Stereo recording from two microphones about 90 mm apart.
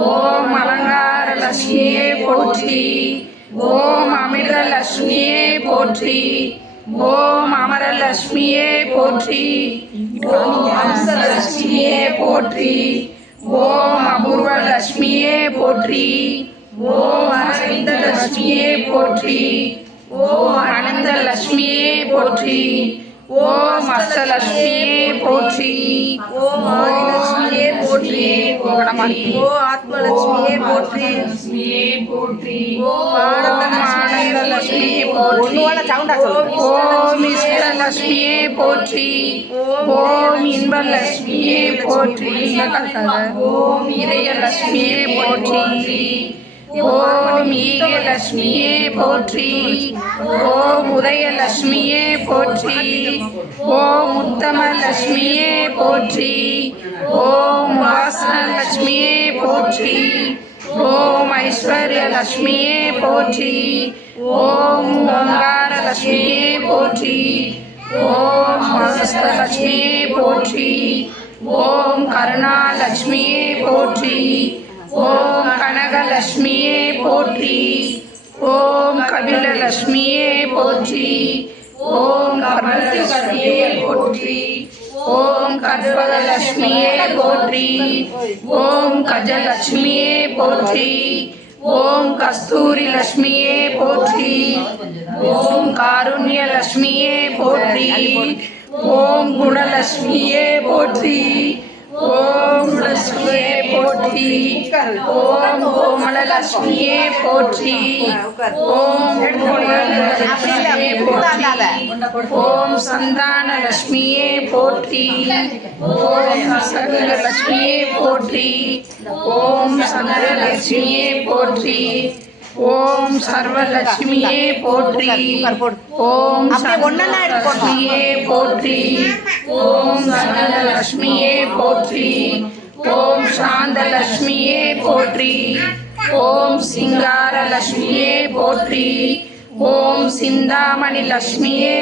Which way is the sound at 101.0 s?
40° left (ahead or behind).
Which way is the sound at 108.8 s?
25° left (ahead or behind).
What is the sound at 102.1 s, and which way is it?
Male singing, 25° left (ahead or behind).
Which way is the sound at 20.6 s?
10° left (ahead or behind).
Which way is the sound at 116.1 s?
30° left (ahead or behind).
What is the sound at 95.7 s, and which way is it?
Male singing, 25° left (ahead or behind).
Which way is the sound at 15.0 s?
20° left (ahead or behind).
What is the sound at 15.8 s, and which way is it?
Music, 20° left (ahead or behind).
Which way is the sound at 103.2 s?
15° left (ahead or behind).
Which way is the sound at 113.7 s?
35° left (ahead or behind).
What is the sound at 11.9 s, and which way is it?
Music, 25° left (ahead or behind).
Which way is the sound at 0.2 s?
15° left (ahead or behind).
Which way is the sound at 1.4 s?
25° left (ahead or behind).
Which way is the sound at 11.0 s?
35° left (ahead or behind).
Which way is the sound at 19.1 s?
20° left (ahead or behind).